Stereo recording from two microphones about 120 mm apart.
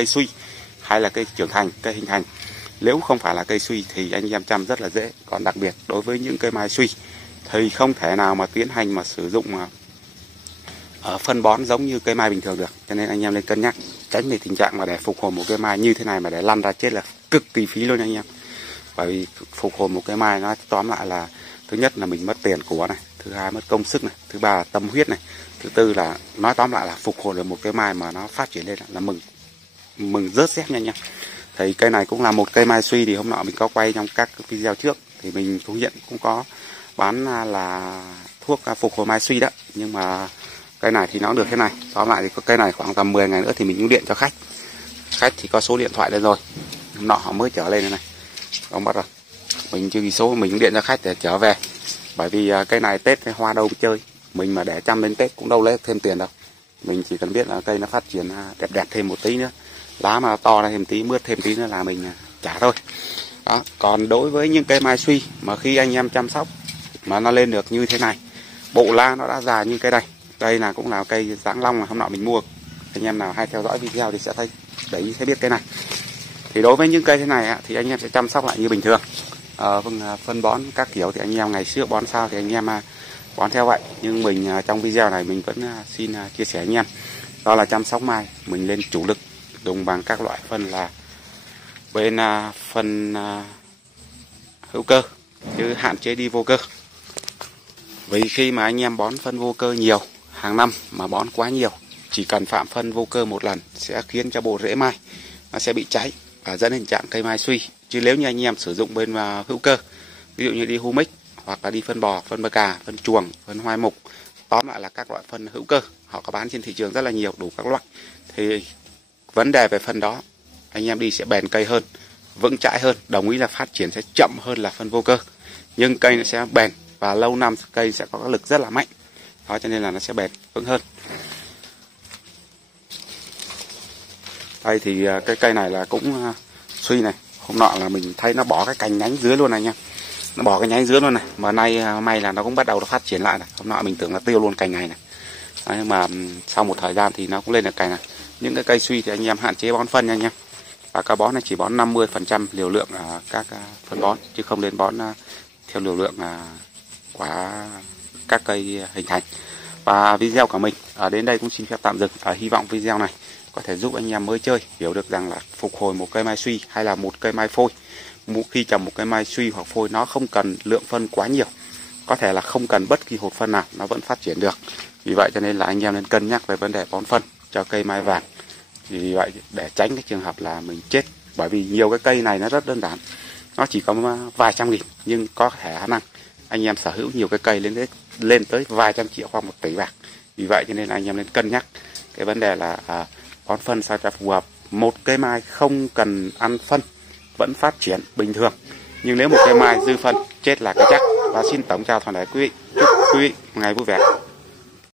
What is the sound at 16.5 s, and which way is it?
Speech, 25° right (ahead or behind).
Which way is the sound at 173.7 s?
Centre (ahead or behind).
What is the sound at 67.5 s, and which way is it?
Speech, 10° left (ahead or behind).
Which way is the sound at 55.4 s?
35° right (ahead or behind).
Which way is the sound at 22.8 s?
20° right (ahead or behind).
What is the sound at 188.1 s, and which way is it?
Speech, 15° right (ahead or behind).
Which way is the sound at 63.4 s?
55° left (ahead or behind).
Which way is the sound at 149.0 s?
5° right (ahead or behind).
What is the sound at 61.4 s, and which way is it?
Speech, 20° right (ahead or behind).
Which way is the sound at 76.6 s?
10° right (ahead or behind).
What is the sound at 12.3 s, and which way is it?
Speech, 15° right (ahead or behind).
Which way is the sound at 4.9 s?
35° right (ahead or behind).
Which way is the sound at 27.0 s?
20° left (ahead or behind).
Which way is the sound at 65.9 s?
10° right (ahead or behind).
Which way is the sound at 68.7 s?
5° right (ahead or behind).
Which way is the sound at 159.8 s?
5° right (ahead or behind).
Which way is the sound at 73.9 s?
35° right (ahead or behind).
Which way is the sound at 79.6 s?
30° right (ahead or behind).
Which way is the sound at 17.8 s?
10° right (ahead or behind).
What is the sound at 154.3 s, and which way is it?
Speech, 15° right (ahead or behind).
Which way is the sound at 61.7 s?
30° right (ahead or behind).